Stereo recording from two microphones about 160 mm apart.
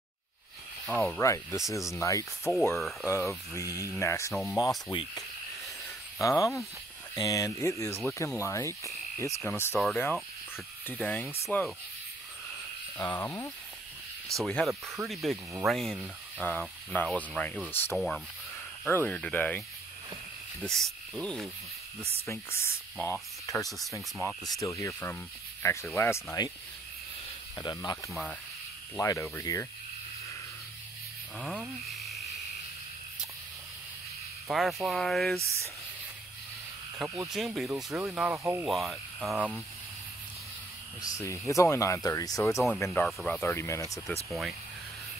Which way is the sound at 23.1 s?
15° left (ahead or behind).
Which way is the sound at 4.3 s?
Centre (ahead or behind).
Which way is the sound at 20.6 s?
Centre (ahead or behind).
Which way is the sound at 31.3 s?
Centre (ahead or behind).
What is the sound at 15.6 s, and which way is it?
Speech, centre (ahead or behind).